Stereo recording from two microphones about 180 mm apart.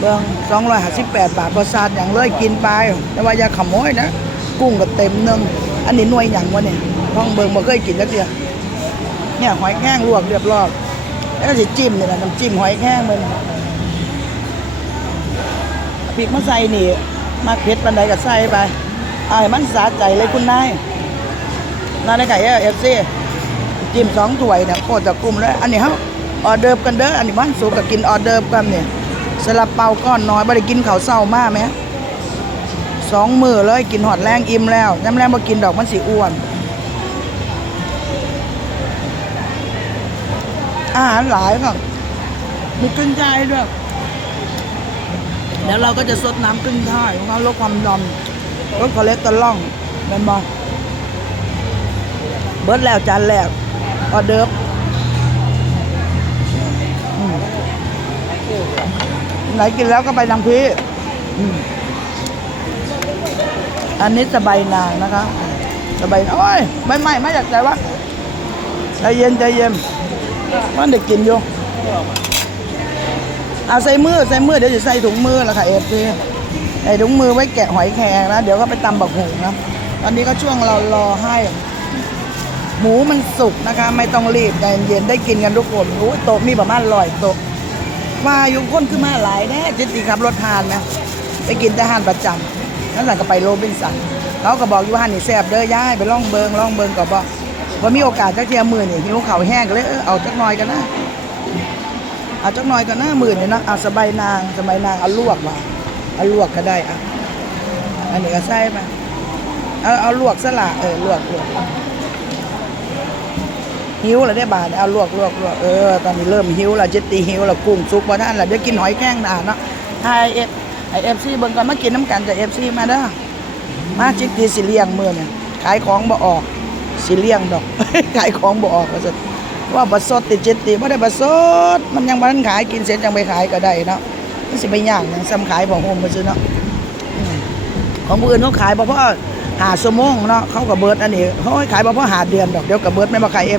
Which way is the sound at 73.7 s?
20° right (ahead or behind).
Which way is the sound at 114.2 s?
15° right (ahead or behind).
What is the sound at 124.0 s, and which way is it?
Speech, 5° right (ahead or behind).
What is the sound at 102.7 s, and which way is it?
Speech, 20° right (ahead or behind).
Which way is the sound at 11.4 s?
10° right (ahead or behind).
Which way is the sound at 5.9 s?
15° right (ahead or behind).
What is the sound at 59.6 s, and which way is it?
Speech, 5° right (ahead or behind).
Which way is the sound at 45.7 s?
30° right (ahead or behind).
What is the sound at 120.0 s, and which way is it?
Speech, 10° right (ahead or behind).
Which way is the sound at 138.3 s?
10° left (ahead or behind).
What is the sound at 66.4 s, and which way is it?
Speech, 10° right (ahead or behind).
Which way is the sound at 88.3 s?
20° right (ahead or behind).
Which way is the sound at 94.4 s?
10° right (ahead or behind).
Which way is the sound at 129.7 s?
5° left (ahead or behind).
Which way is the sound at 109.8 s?
10° right (ahead or behind).